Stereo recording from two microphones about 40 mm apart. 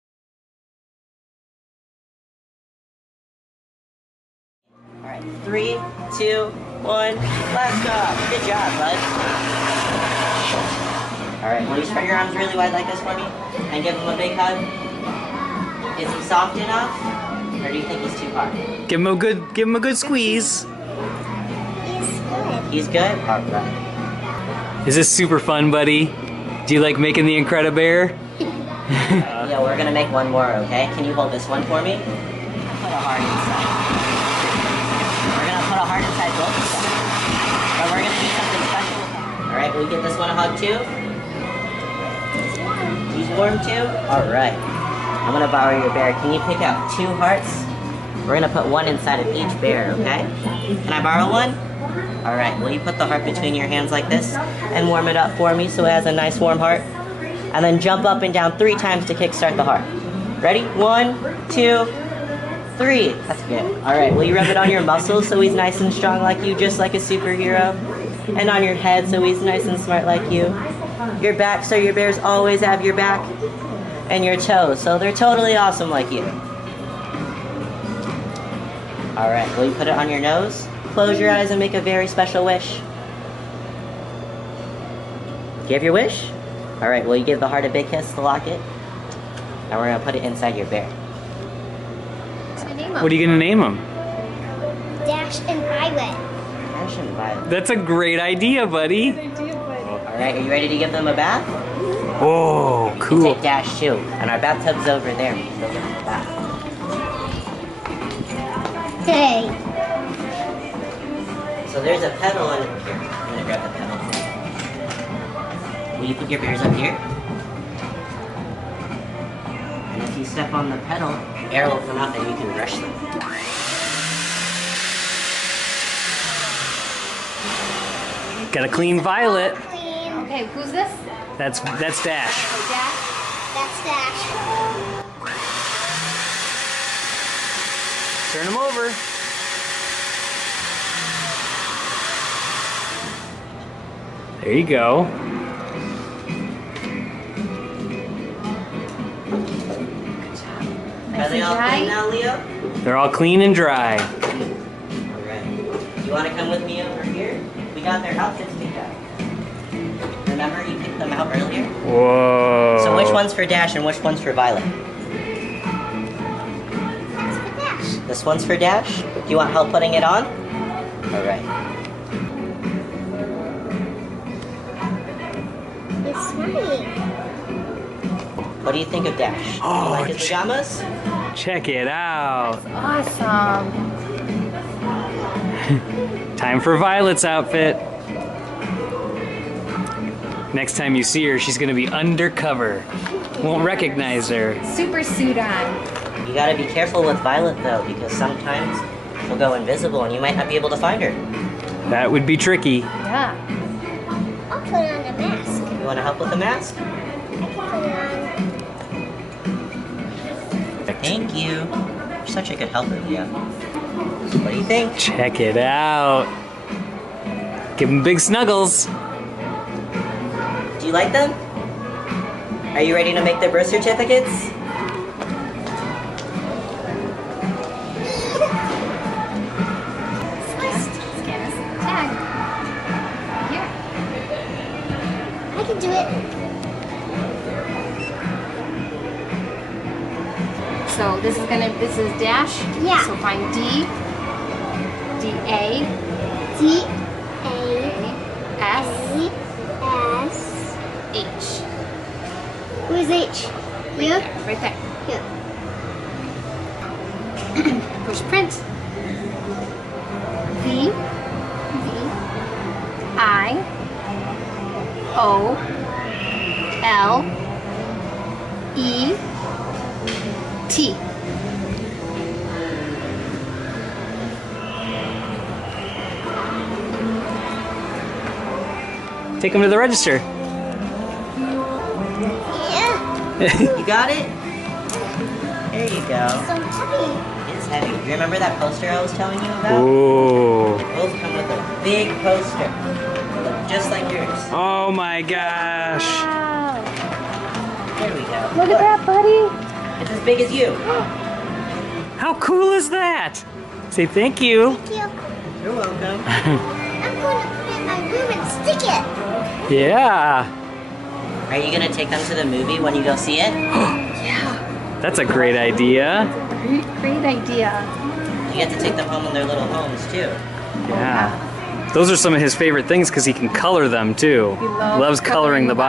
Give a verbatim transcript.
All right, three, two, one, let's go. Good job, bud. All right, will you spread your arms really wide like this for me? And give him a big hug? Is he soft enough? Or do you think he's too hard? Give him a good, give him a good squeeze. He's good. He's good? All right. Is this super fun, buddy? Do you like making the Incredibear? uh, yeah, we're gonna make one more, okay? Can you hold this one for me? Put a heart inside. We're gonna put a heart inside both of them. But we're gonna do something special. All right, will you give this one a hug too? He's warm too? All right. I'm gonna borrow your bear. Can you pick out two hearts? We're gonna put one inside of each bear, okay? Can I borrow one? All right, will you put the heart between your hands like this and warm it up for me so it has a nice warm heart? And then jump up and down three times to kickstart the heart. Ready? One, two, three. That's good. All right, will you rub it on your muscles so he's nice and strong like you, just like a superhero? And on your head so he's nice and smart like you? Your back so your bears always have your back? And your toes so they're totally awesome like you. All right, will you put it on your nose? Close your eyes and make a very special wish. Do you have your wish? All right, will you give the heart a big kiss to lock it? And we're gonna put it inside your bear. What are you gonna name him? Dash and Violet. Dash and Violet. That's a great idea, buddy. Good idea, buddy. All right, are you ready to give them a bath? Oh, cool. You can take Dash too, and our bathtub's over there. We can go get the bath. Hey. So there's a pedal under here. I'm gonna grab the pedal. Will you put your bears up here? And if you step on the pedal, air will come out and you can rush them. Got a clean Violet. Clean. Okay, who's this? That's that's Dash. Oh, Dash. That's Dash. Turn him over. There you go. Are they all clean now, Leo? They're all clean and dry. Alright. You want to come with me over here? We got their outfits picked out. Remember you picked them out earlier? Whoa. So which one's for Dash and which one's for Violet? It's for Dash. This one's for Dash? Do you want help putting it on? Alright. It's smiling. What do you think of Dash? Oh, you like his pajamas? Check it out. That's awesome. Time for Violet's outfit. Next time you see her, she's gonna be undercover. Won't recognize her. Super suit on. You gotta be careful with Violet though, because sometimes she'll go invisible and you might not be able to find her. That would be tricky. Yeah. I'll put on the mask. You wanna help with the mask? I can put it on. Thank you. You're such a good helper, Leo. What do you think? Check it out. Give him big snuggles. Do you like them? Are you ready to make the birth certificates? I can do it. So this is gonna, this is Dash? Yeah. So find D, D A, D A, S, S, H. Where's H? Here? Right, right there. Here. Push print. V, V, I, O, L, E, T. Take them to the register. Yeah. You got it? There you go. It's so heavy. It's heavy. Do you remember that poster I was telling you about? Ooh. Both come with a big poster. Just like yours. Oh my gosh. Wow. There we go. Look, Look at that, buddy. It's as big as you. How cool is that? Say thank you. Thank you. You're welcome. I'm going to put it in my room and stick it. Yeah. Are you going to take them to the movie when you go see it? Yeah. That's a great idea. That's a great, great idea. You get to take them home in their little homes too. Yeah. Those are some of his favorite things because he can color them too. He loves, loves coloring, coloring the box.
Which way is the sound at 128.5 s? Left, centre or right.
Centre.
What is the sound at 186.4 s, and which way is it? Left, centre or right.
Speech, centre.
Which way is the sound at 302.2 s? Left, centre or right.
Centre.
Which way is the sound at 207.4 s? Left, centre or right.
Centre.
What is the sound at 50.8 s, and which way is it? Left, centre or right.
A woman's voice, centre.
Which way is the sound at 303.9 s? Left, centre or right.
Centre.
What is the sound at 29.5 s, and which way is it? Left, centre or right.
Speech, left.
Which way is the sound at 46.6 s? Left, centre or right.
Centre.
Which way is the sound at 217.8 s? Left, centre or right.
Centre.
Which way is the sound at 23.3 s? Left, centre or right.
Centre.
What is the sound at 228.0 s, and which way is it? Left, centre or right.
Music, centre.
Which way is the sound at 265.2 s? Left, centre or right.
Centre.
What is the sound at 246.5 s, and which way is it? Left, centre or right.
A woman's voice, centre.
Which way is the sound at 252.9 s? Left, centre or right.
Centre.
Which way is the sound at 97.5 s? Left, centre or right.
Centre.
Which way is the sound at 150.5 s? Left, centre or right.
Centre.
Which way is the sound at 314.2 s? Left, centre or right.
Centre.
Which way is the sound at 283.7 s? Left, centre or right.
Centre.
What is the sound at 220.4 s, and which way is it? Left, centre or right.
Bow-wow, centre.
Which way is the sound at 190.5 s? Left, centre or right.
Centre.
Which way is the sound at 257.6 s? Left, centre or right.
Centre.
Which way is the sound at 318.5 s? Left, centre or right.
Centre.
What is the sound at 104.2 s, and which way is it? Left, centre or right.
Speech, left.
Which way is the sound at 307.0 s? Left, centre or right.
Centre.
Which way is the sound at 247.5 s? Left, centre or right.
Centre.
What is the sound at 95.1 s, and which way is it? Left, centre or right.
A woman's voice, centre.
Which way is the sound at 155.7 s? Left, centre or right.
Centre.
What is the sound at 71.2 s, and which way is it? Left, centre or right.
Speech, left.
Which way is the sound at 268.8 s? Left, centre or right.
Centre.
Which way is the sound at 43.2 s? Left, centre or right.
Centre.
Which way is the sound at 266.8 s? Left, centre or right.
Centre.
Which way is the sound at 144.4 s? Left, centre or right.
Centre.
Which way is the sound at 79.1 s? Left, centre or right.
Centre.